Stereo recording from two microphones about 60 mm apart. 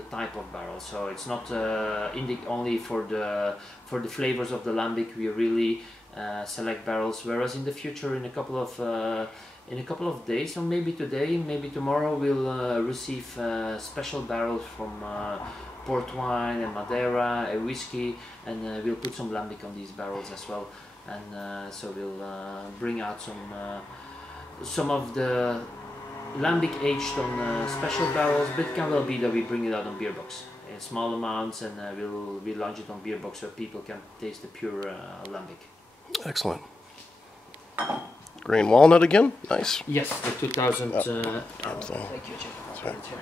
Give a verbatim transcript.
type of barrel. So it's not uh, only for the for the flavors of the lambic. We really uh, select barrels. Whereas in the future, in a couple of uh, in a couple of days, or maybe today, maybe tomorrow, we'll uh, receive uh, special barrels from uh, port wine and Madeira, a whiskey, and uh, we'll put some lambic on these barrels as well. And uh, so we'll uh, bring out some uh, some of the lambic aged on uh, special barrels, but it can well be that we bring it out on beer box in small amounts, and uh, we'll we launch it on beer box so people can taste the pure uh, lambic. Excellent. Grain walnut again, nice. Yes, the two thousand. Oh. Uh, oh, thank you, Jim. That's right.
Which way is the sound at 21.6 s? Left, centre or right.
Centre.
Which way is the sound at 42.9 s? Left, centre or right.
Left.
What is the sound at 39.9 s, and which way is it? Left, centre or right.
Speech, left.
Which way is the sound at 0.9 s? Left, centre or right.
Centre.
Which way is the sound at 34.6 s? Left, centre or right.
Centre.